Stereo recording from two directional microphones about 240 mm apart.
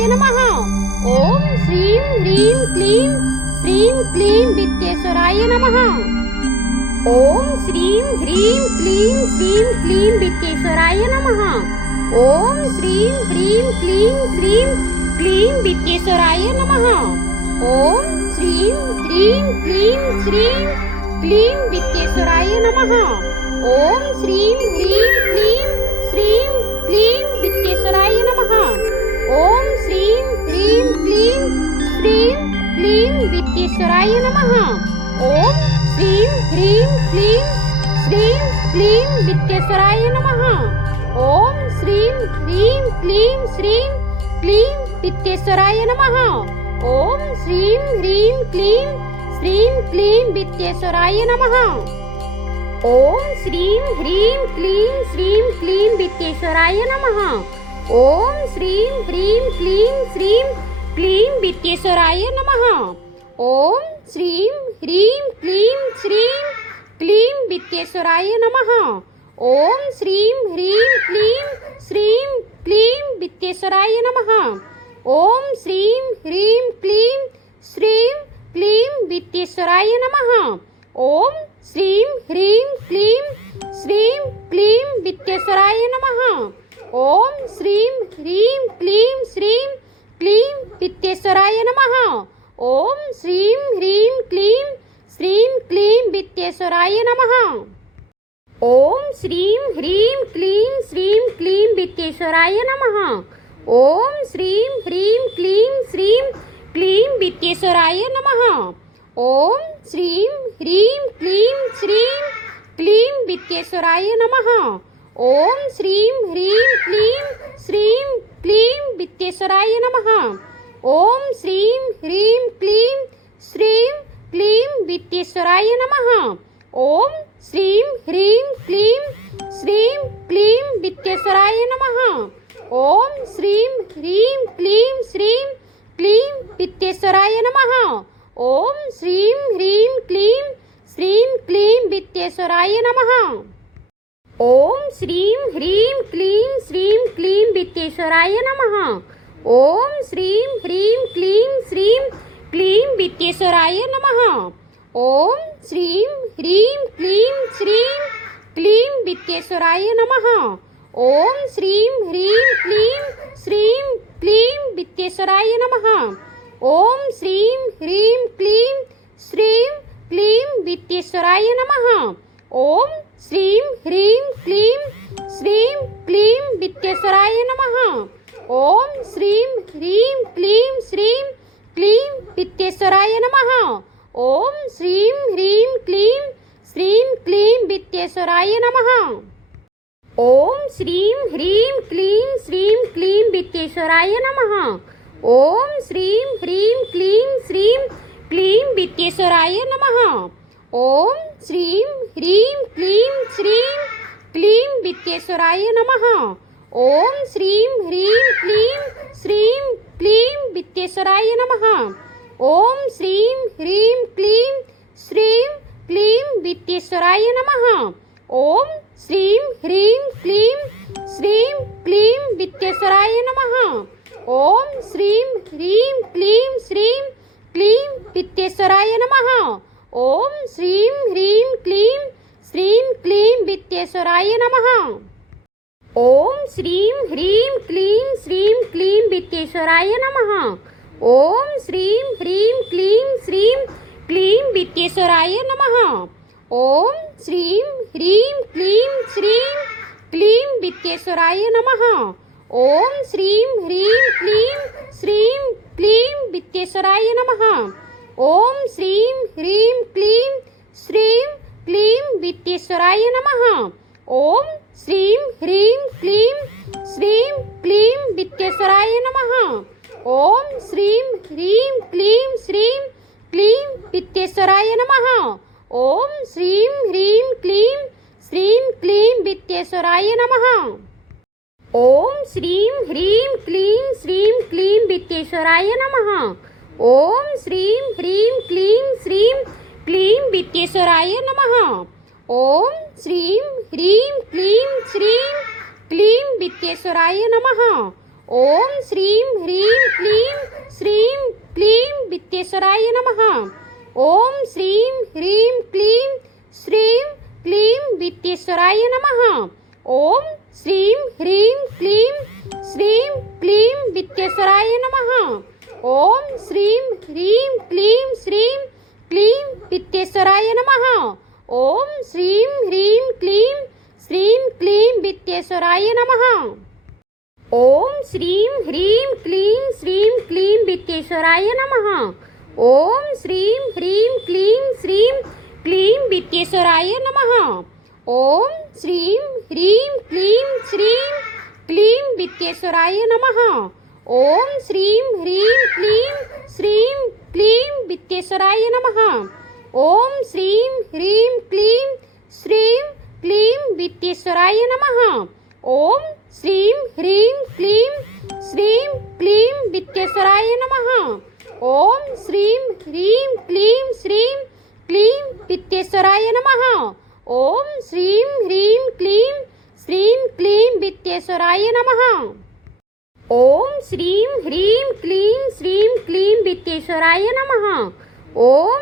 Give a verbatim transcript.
नमः। ओम श्रीं ह्रीं क्लीं श्रीं क्लीं वित्तेश्वराय नमः। ओम श्रीं ह्रीं क्लीं श्रीं क्लीं वित्तेश्वराय नमः। ओम श्रीं ह्रीं क्लीं श्रीं क्लीं वित्तेश्वराय नमः। ओम श्रीं ह्रीं क्लीं श्रीं क्लीं वित्तेश्वराय नमः। ओम श्रीं ह्रीं क्लीं श्रीं क्लीं वित्तेश्वराय नमः। ओम श्रीं ह्रीं क्लीं श्रीं क्लीं वित्तेश्वराय नमः। ओम श्रीं ह्रीं क्लीं श्रीं क्लीं वित्तेश्वराय नमः। ओम श्रीं ह्रीं क्लीं श्रीं क्लीं वित्तेश्वराय नमः। ओम श्रीं ह्रीं क्लीं श्रीं क्लीं वित्तेश्वराय नमः। ओम श्रीं ह्रीं क्लीं श्रीं क्लीं वित्तेश्वराय नमः। ओम श्रीं ह्रीं क्लीं श्रीं क्लीं वित्तेश्वराय नमः। ओम श्रीं ह्रीं क्लीं श्रीं क्लीं वित्तेश्वराय नमः। ओम श्रीं ह्रीं क्लीं श्रीं क्लीं वित्तेश्वराय नमः। ओम श्रीं ह्रीं क्लीं श्रीं क्लीं वित्तेश्वराय नमः। ओम श्रीं ह्रीं क्लीं श्रीं क्लीं वित्तेश्वराय नमः। ओम श्रीं ह्रीं क्लीं श्रीं क्लीं वित्तेश्वराय नमः। ओम श्रीं ह्रीं क्लीं श्रीं क्लीं वित्तेश्वराय नमः। ओम श्रीं ह्रीं क्लीं श्रीं क्लीं वित्तेश्वराय नमः। ओम श्रीं ह्रीं क्लीं श्रीं क्लीं वित्तेश्वराय नमः। ओम श्रीं ह्रीं क्लीं श्रीं क्लीं वित्तेश्वराय नमः। ओम श्रीं ह्रीं क्लीं श्रीं क्लीं वित्तेश्वराय नमः। ओम श्रीं ह्रीं क्लीं श्रीं क्लीं वित्तेश्वराय नमः। ओम श्रीं ह्रीं क्लीं श्रीं क्लीं वित्तेश्वराय नमः। ओम श्रीं ह्रीं क्लीं श्रीं क्लीं वित्तेश्वराय नमः। ओम श्रीं ह्रीं क्लीं श्रीं क्लीं वित्तेश्वराय नमः। ओम श्रीं ह्रीं क्लीं श्रीं क्लीं वित्तेश्वराय नमः। ओम श्रीं ह्रीं क्लीं श्रीं क्लीं वित्तेश्वराय नमः। ओम श्रीं ह्रीं क्लीं श्रीं क्लीं वित्तेश्वराय नमः। ओम श्रीं ह्रीं क्लीं श्रीं क्लीं वित्तेश्वराय नमः। ओम श्रीं ह्रीं क्लीं श्रीं क्लीं वित्तेश्वराय नमः। ओम श्रीं ह्रीं क्लीं श्रीं क्लीं वित्तेश्वराय नमः। ओम श्रीं ह्रीं क्लीं श्रीं क्लीं वित्तेश्वराय नमः। ओम श्रीं ह्रीं क्लीं श्रीं क्लीं वित्तेश्वराय नमः। ओम श्रीं ह्रीं क्लीं श्रीं क्लीं वित्तेश्वराय नमः. ओम श्रीं ह्रीं क्लीं श्रीं क्लीं वित्तेश्वराय नमः. ओम श्रीं ह्रीं क्लीं श्रीं क्लीं वित्तेश्वराय नमः. ओम श्रीं ह्रीं क्लीं श्रीं क्लीं वित्तेश्वराय नमः. ओम श्रीं ह्रीं क्लीं श्रीं क्लीं वित्तेश्वराय नमः. ओम श्रीं ह्रीं क्लीं श्रीं क्लीं वित्तेश्वराय नमः. ओम श्रीं ह्रीं क्लीं श्रीं क्लीं वित्तेश्वराय नमः. ओम श्रीं ह्रीं क्लीं श्रीं क्लीं वित्तेश्वराय नमः. ओम श्रीं ह्रीं क्लीं श्रीं क्लीं वित्तेश्वराय नमः. ओम श्रीं ह्रीं क्लीं श्रीं क्लीं वित्तेश्वराय नमः. ओम श्रीं ह्रीं क्लीं श्रीं क्लीं वित्तेश्वराय नमः. ओम श्रीं ह्रीं क्लीं श्रीं क्लीं वित्तेश्वराय नमः. ओम श्रीं ह्रीं क्लीं श्रीं क्लीं वित्तेश्वराय नमः. ओम श्रीं ह्रीं क्लीं श्रीं क्लीं वित्तेश्वराय नमः. ओम श्रीं ह्रीं क्लीं श्रीं क्लीं वित्तेश्वराय नमः. ओम श्रीं ह्रीं क्लीं श्रीं क्लीं वित्तेश्वराय नमः. ओम श्रीं ह्रीं क्लीं श्रीं क्लीं वित्तेश्वराय नमः. ओम श्रीं ह्रीं क्लीं श्रीं क्लीं वित्तेश्वराय नमः. ओम श्रीं ह्रीं क्लीं श्रीं क्लीं वित्तेश्वराय नमः. ओम श्रीं ह्रीं क्लीं श्रीं क्लीं वित्तेश्वराय नमः. ओम श्रीं ह्रीं क्लीं श्रीं क्लीं वित्तेश्वराय नमः. ओम श्रीं ह्रीं क्लीं श्रीं क्लीं वित्तेश्वराय नमः. ओम श्रीं ह्रीं क्लीं श्रीं क्लीं वित्तेश्वराय नमः. ओम श्रीं ह्रीं क्लीं श्रीं क्लीं वित्तेश्वराय नमः. ओम श्रीं ह्रीं क्लीं श्रीं क्लीं वित्तेश्वराय नमः. ओम श्रीं ह्रीं क्लीं श्रीं क्लीं वित्तेश्वराय नमः. ओम श्रीं ह्रीं क्लीं श्रीं क्लीं वित्तेश्वराय नमः. ओम श्रीं ह्रीं क्लीं श्रीं क्लीं वित्तेश्वराय नमः. ओम श्रीं ह्रीं क्लीं श्रीं क्लीं वित्तेश्वराय नमः. ओम श्रीं ह्रीं क्लीं श्रीं क्लीं वित्तेश्वराय नमः. ओम श्रीं ह्रीं क्लीं श्रीं क्लीं वित्तेश्वराय नमः. ओम श्रीं ह्रीं क्लीं श्रीं क्लीं वित्तेश्वराय नमः. ओम श्रीं ह्रीं क्लीं श्रीं क्लीं वित्तेश्वराय नमः. ओम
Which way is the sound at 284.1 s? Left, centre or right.
Centre.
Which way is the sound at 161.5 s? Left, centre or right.
Right.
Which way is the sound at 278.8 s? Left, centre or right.
Right.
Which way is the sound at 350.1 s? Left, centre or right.
Right.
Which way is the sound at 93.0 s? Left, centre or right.
Right.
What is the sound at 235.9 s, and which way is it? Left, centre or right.
A woman's voice, centre.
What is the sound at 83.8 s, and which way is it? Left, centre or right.
Female singing, right.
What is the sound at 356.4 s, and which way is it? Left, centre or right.
Child singing, right.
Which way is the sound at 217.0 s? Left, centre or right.
Right.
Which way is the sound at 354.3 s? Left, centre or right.
Right.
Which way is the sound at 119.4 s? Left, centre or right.
Right.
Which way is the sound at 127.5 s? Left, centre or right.
Right.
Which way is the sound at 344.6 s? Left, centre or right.
Right.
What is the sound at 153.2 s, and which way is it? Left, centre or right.
A woman's voice, right.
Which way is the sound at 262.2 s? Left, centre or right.
Right.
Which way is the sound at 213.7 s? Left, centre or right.
Right.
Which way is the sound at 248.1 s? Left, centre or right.
Right.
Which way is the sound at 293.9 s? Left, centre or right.
Right.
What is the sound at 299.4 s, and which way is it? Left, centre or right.
A child's voice, right.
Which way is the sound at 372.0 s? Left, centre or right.
Right.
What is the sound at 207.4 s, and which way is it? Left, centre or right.
A child's voice, right.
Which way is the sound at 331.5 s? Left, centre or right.
Centre.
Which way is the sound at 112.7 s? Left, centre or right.
Right.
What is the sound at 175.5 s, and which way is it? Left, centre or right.
A woman's voice, right.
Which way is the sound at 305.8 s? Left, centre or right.
Right.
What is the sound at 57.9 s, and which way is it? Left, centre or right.
A child's voice, centre.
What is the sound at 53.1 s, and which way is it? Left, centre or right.
A child's voice, centre.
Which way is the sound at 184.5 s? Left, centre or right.
Right.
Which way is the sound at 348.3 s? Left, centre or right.
Right.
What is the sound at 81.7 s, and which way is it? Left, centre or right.
Female singing, right.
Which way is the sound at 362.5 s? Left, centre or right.
Right.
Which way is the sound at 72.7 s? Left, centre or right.
Right.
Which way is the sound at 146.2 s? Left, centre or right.
Centre.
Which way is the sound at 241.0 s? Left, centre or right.
Centre.